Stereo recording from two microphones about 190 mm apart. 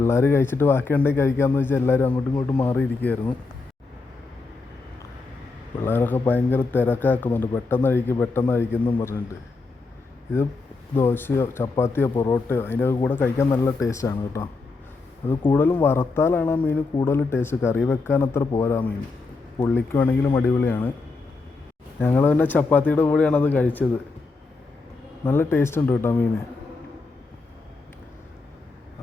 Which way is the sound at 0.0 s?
15° left (ahead or behind).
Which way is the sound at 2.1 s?
25° left (ahead or behind).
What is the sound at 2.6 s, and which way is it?
A man's voice, 10° left (ahead or behind).